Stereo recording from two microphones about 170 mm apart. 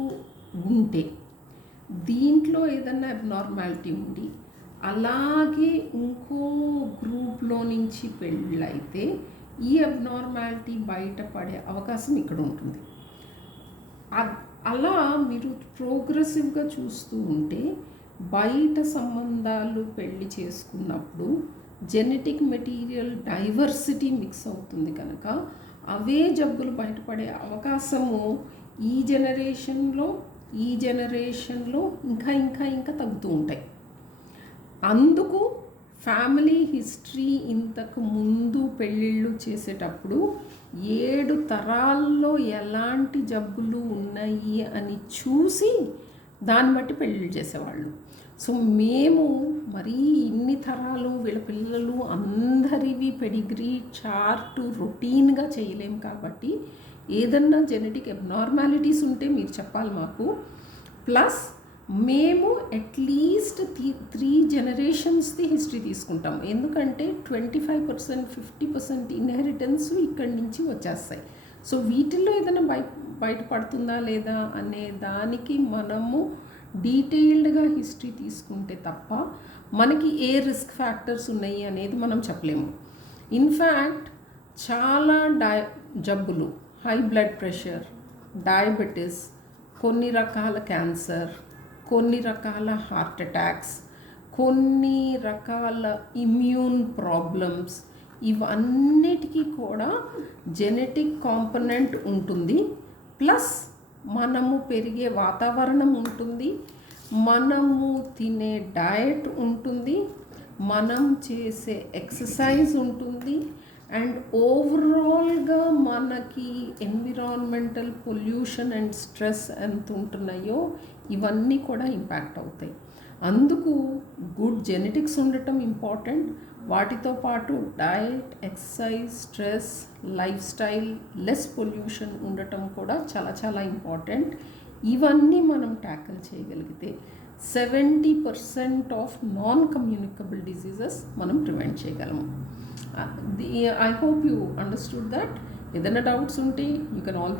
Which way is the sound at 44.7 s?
40° left (ahead or behind).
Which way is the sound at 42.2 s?
45° left (ahead or behind).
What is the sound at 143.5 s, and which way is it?
Speech, 50° left (ahead or behind).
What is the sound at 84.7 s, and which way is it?
Speech, 45° left (ahead or behind).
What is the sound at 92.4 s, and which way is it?
Speech, 45° left (ahead or behind).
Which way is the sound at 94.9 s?
45° left (ahead or behind).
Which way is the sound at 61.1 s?
45° left (ahead or behind).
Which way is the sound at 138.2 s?
50° left (ahead or behind).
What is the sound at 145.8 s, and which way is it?
Speech, 45° left (ahead or behind).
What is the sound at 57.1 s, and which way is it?
A woman's voice, 50° left (ahead or behind).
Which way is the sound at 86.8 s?
45° left (ahead or behind).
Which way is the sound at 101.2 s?
50° left (ahead or behind).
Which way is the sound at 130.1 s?
45° left (ahead or behind).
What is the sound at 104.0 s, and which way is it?
Speech, 45° left (ahead or behind).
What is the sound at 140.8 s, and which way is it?
Speech, 50° left (ahead or behind).